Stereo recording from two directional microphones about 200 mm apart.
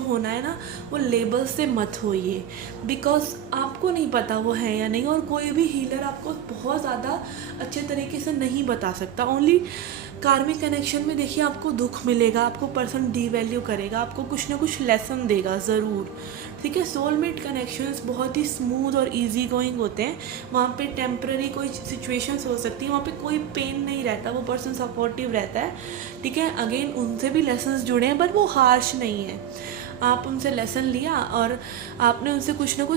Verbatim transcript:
होना है ना वो लेबल से मत होइए, बिकॉज आपको नहीं पता वो है या नहीं, और कोई भी हीलर आपको बहुत ज़्यादा अच्छे तरीके से नहीं बता सकता। ओनली कार्मिक कनेक्शन में देखिए आपको दुख मिलेगा, आपको पर्सन डीवैल्यू करेगा, आपको कुछ ना कुछ लेसन देगा ज़रूर, ठीक है। सोलमेट कनेक्शंस बहुत ही स्मूथ और इजी गोइंग होते हैं, वहाँ पे टेम्पररी कोई सिचुएशंस हो सकती है, वहाँ पे कोई पेन नहीं रहता, वो पर्सन सपोर्टिव रहता है, ठीक है। अगेन उनसे भी लेसन्स जुड़े हैं बट वो हार्श नहीं है, आप उनसे लेसन लिया और आपने उनसे कुछ ना कुछ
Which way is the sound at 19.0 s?
50° right (ahead or behind).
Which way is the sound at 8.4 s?
45° right (ahead or behind).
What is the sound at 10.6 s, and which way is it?
A woman's voice, 55° right (ahead or behind).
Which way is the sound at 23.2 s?
60° right (ahead or behind).